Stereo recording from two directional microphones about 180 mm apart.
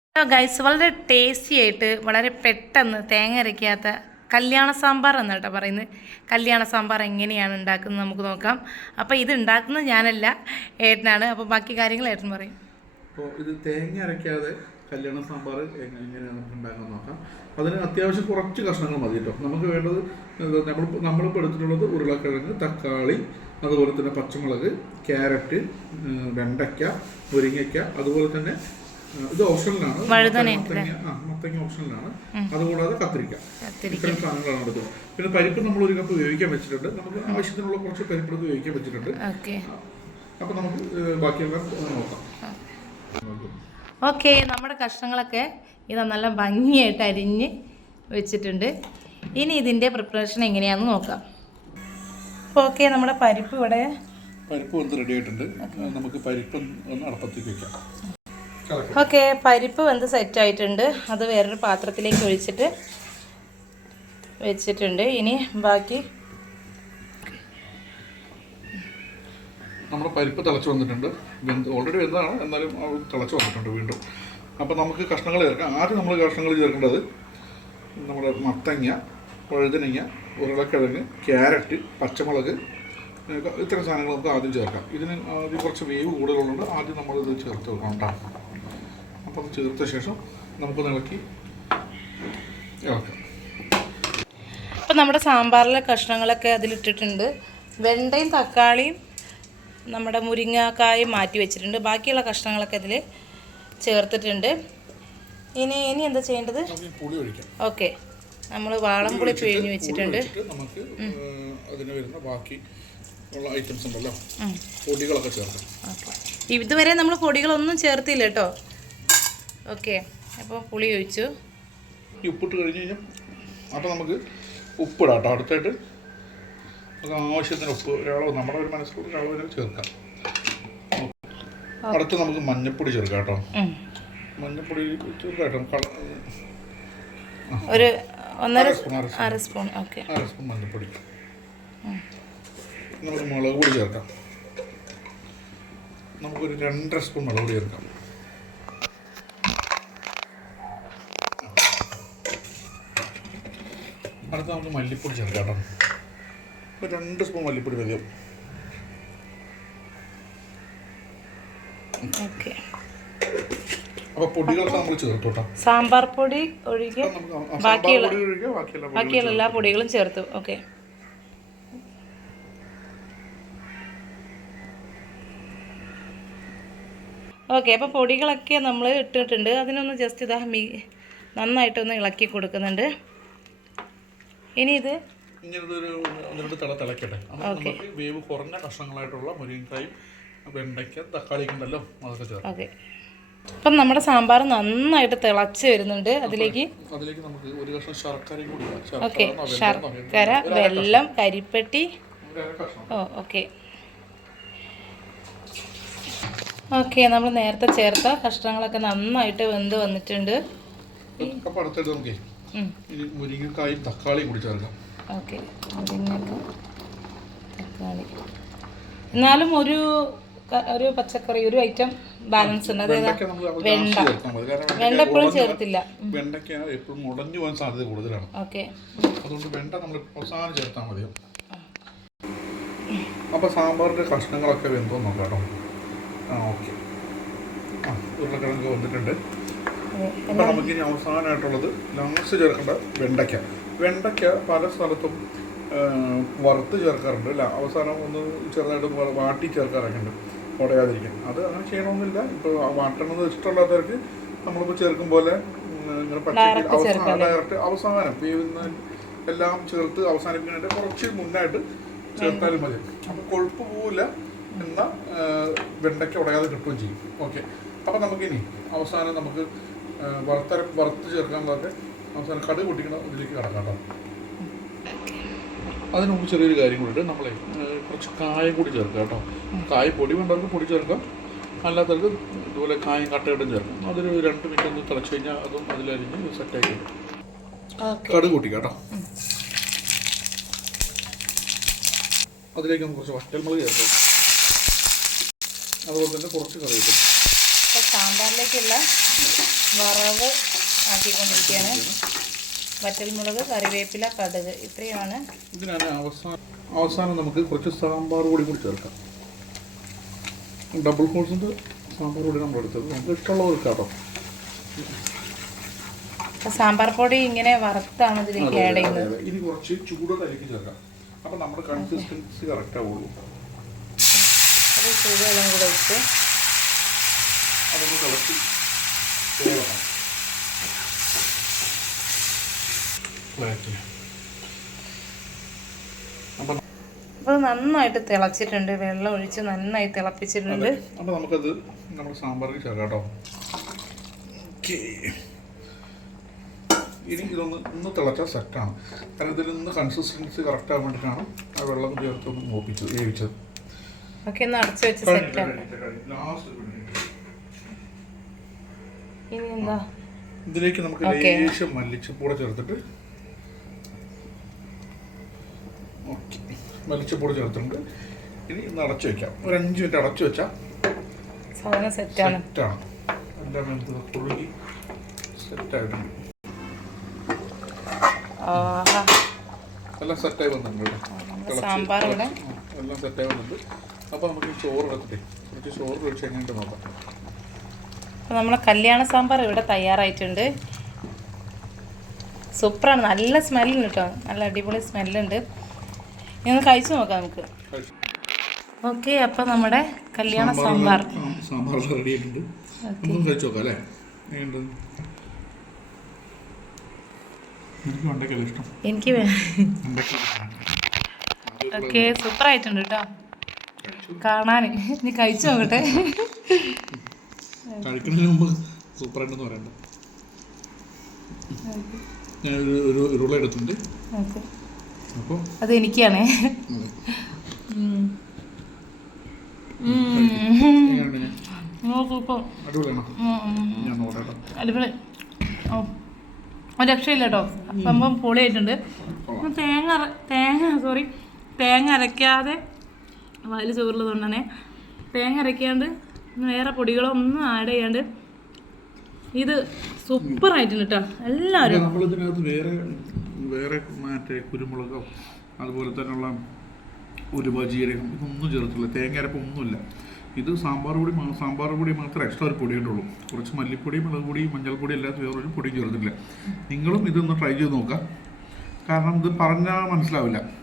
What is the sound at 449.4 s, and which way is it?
A man's voice, 5° right (ahead or behind).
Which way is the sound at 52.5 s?
Centre (ahead or behind).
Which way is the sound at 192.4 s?
Centre (ahead or behind).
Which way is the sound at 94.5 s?
Centre (ahead or behind).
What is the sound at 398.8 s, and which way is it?
A woman's voice, 10° left (ahead or behind).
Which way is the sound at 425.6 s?
15° left (ahead or behind).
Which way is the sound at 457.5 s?
5° left (ahead or behind).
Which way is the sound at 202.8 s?
Centre (ahead or behind).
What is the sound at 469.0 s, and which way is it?
A man's voice, 5° left (ahead or behind).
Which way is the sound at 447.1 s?
Centre (ahead or behind).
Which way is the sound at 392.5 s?
Centre (ahead or behind).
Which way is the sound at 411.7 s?
5° left (ahead or behind).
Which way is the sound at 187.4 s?
5° right (ahead or behind).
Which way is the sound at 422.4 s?
35° left (ahead or behind).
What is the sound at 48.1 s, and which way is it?
Speech, 10° left (ahead or behind).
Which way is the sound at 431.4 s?
5° left (ahead or behind).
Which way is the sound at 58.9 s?
5° left (ahead or behind).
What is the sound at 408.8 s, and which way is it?
Speech, centre (ahead or behind).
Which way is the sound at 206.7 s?
5° left (ahead or behind).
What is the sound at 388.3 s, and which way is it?
A woman's voice, centre (ahead or behind).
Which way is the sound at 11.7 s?
20° left (ahead or behind).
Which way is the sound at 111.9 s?
55° left (ahead or behind).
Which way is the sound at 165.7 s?
Centre (ahead or behind).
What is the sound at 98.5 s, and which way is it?
A woman's voice, 5° right (ahead or behind).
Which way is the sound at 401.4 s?
45° left (ahead or behind).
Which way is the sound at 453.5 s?
20° left (ahead or behind).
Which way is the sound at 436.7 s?
Centre (ahead or behind).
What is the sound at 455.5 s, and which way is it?
A man's voice, centre (ahead or behind).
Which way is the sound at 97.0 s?
20° right (ahead or behind).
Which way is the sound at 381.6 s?
5° left (ahead or behind).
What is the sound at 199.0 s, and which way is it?
A woman's voice, centre (ahead or behind).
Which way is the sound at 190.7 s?
50° left (ahead or behind).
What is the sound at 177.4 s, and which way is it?
A woman's voice, centre (ahead or behind).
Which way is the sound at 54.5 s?
45° left (ahead or behind).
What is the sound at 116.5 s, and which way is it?
Speech, 5° right (ahead or behind).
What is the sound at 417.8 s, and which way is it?
A man's voice, 40° left (ahead or behind).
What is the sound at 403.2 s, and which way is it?
A man's voice, 45° left (ahead or behind).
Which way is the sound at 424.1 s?
10° left (ahead or behind).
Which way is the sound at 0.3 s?
15° left (ahead or behind).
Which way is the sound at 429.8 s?
5° left (ahead or behind).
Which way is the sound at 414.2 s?
5° left (ahead or behind).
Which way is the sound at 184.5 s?
Centre (ahead or behind).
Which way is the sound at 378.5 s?
Centre (ahead or behind).